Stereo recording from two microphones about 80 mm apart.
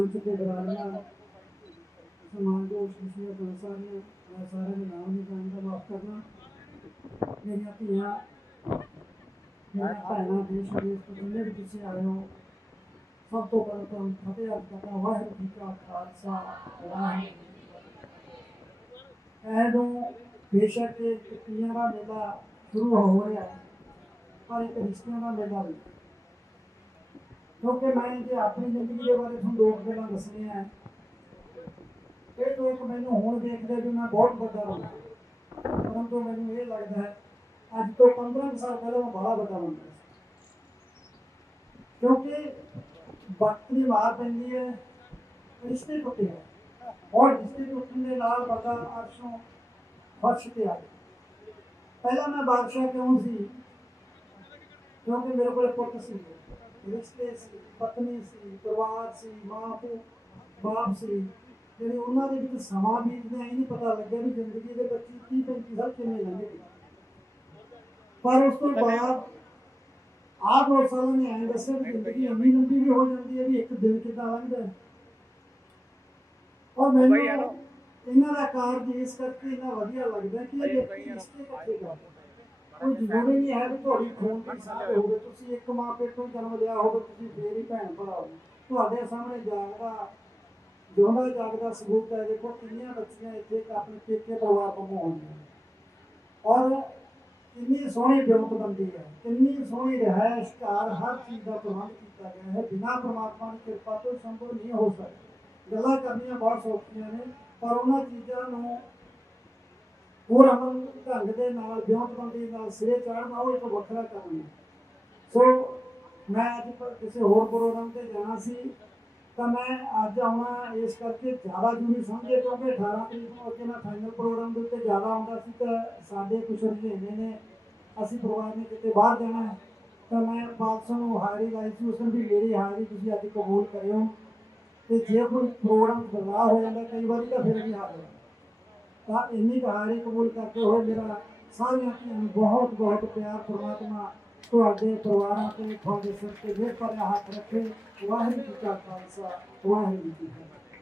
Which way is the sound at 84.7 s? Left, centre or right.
Right.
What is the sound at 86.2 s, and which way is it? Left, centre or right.
Speech, centre.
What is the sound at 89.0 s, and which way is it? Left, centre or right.
Speech, centre.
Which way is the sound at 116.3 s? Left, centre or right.
Centre.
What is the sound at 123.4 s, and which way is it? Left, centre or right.
Speech, centre.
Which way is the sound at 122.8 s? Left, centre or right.
Centre.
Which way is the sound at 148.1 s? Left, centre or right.
Right.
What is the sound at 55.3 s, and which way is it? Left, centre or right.
A man's voice, centre.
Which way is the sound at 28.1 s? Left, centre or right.
Centre.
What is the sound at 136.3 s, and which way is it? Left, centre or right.
A man's voice, right.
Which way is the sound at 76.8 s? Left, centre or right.
Centre.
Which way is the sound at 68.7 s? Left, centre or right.
Right.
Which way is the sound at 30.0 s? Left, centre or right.
Centre.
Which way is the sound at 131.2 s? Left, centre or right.
Centre.